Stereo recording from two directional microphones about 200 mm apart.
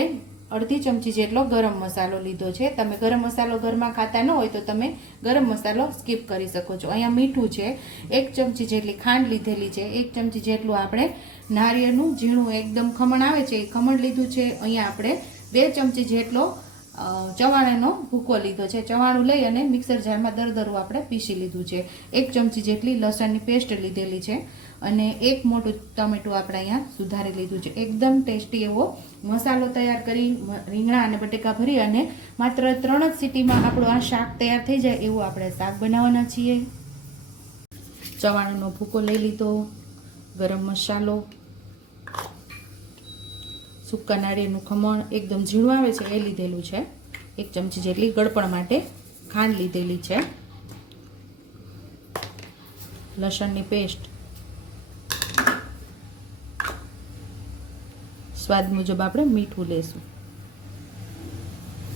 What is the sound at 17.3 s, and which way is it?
Speech, 45° right (ahead or behind).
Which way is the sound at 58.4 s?
30° right (ahead or behind).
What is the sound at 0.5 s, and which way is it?
A woman's voice, 40° right (ahead or behind).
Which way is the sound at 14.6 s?
50° right (ahead or behind).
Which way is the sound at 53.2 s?
30° right (ahead or behind).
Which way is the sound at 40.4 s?
35° right (ahead or behind).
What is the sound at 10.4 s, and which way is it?
Speech, 40° right (ahead or behind).